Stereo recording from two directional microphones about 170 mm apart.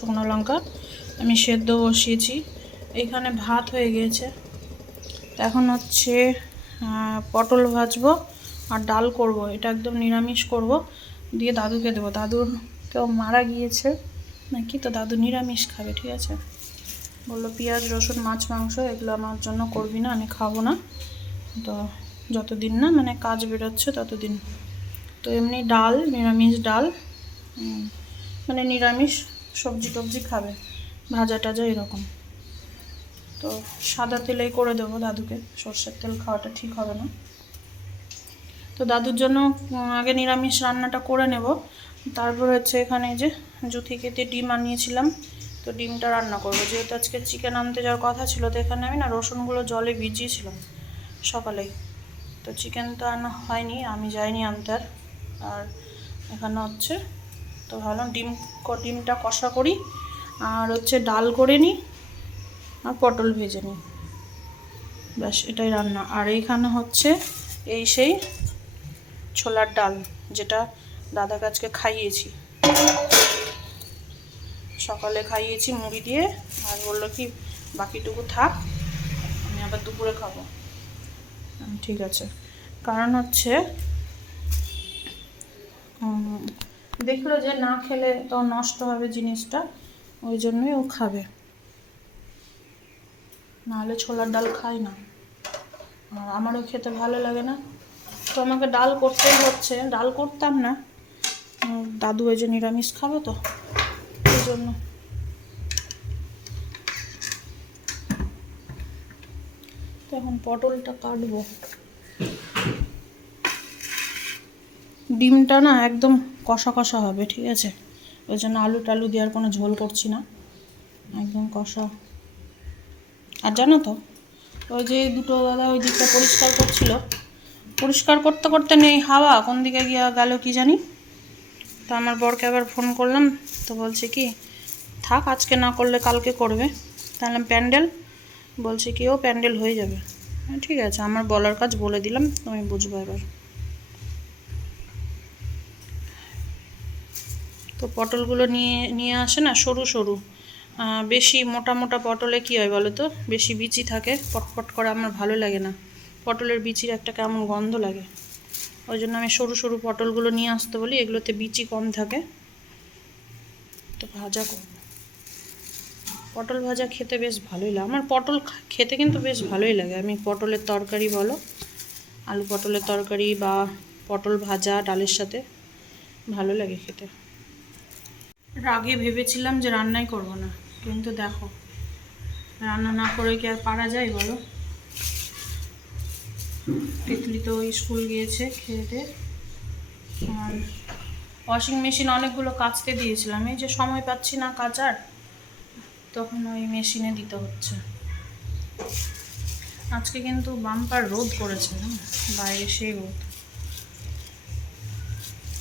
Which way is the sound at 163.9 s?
5° right (ahead or behind).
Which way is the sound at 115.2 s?
15° left (ahead or behind).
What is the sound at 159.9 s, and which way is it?
Speech, 5° right (ahead or behind).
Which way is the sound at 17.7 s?
20° right (ahead or behind).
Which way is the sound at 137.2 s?
15° right (ahead or behind).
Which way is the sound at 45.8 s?
5° left (ahead or behind).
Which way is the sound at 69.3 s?
Centre (ahead or behind).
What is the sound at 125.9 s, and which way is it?
Speech, 60° left (ahead or behind).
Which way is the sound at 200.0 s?
10° right (ahead or behind).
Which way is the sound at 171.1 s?
15° left (ahead or behind).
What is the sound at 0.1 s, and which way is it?
Speech, 5° right (ahead or behind).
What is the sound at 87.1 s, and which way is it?
A woman's voice, 20° left (ahead or behind).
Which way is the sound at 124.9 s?
40° left (ahead or behind).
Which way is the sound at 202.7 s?
10° right (ahead or behind).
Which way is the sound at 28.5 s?
15° right (ahead or behind).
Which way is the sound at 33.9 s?
5° right (ahead or behind).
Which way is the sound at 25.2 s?
Centre (ahead or behind).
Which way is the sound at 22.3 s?
10° right (ahead or behind).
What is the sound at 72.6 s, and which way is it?
Music, 10° right (ahead or behind).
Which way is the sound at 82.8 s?
Centre (ahead or behind).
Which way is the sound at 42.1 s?
15° right (ahead or behind).